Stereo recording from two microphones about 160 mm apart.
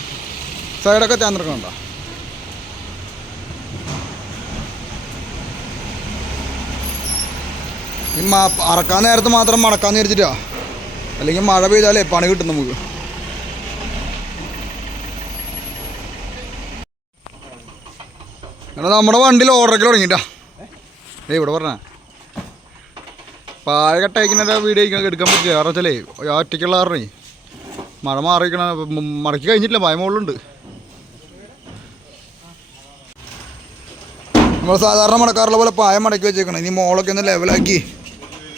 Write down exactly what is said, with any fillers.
സൈഡൊക്കെ ചാന്നിറക്കണുണ്ടോ? ഈ മ അറക്കാൻ നേരത്ത് മാത്രം മടക്കാന്ന് വിചാരിച്ചിട്ടാ, അല്ലെങ്കിൽ മഴ പെയ്താലേ പണി കിട്ടും നമുക്ക്. കാരണം നമ്മുടെ വണ്ടിയിൽ ഓർഡറൊക്കെ തുടങ്ങിട്ടാ. ഏ ഇവിടെ പറഞ്ഞ പായ കട്ടയക്കുന്ന വീഡിയോ എടുക്കാൻ പറ്റില്ല. കാരണം വെച്ചാലേ ഒറ്റയ്ക്കുള്ള കാരണേ മഴ മാറിക്കണ മടക്കി കഴിഞ്ഞിട്ടില്ല, പായ മുകളിലുണ്ട്. നമ്മൾ സാധാരണ മടക്കാറുള്ള പോലെ പായ മടക്കി വെച്ചേക്കണം. ഇനി മോളൊക്കെ ഒന്ന് ലെവലാക്കി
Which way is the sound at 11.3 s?
15° left (ahead or behind).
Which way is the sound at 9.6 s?
5° right (ahead or behind).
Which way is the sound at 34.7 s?
35° right (ahead or behind).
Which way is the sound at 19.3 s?
Centre (ahead or behind).